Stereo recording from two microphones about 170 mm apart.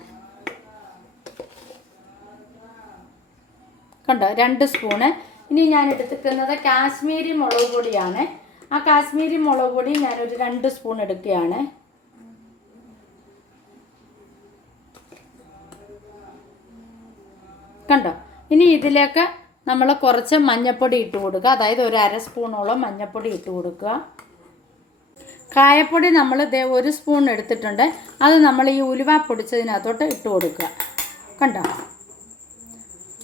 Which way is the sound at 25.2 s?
15° left (ahead or behind).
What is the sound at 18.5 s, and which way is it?
A woman's voice, 40° left (ahead or behind).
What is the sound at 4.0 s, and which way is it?
A woman's voice, 30° left (ahead or behind).